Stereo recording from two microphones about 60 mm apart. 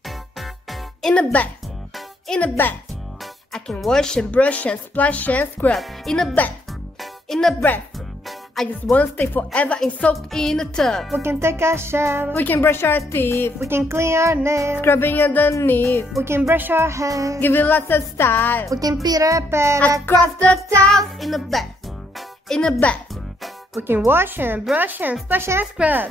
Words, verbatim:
In a bath, in a bath, I can wash and brush and splash and scrub. In a bath, in a bathroom, I just wanna stay forever and soak in the tub. We can take a shower, we can brush our teeth, we can clean our nails, scrubbing underneath, we can brush our hair, give it lots of style, we can pitter patter across the towels. In a bath, in a bath, we can wash and brush and splash and scrub.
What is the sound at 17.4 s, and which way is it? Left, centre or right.
Speech, left.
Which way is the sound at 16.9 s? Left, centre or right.
Right.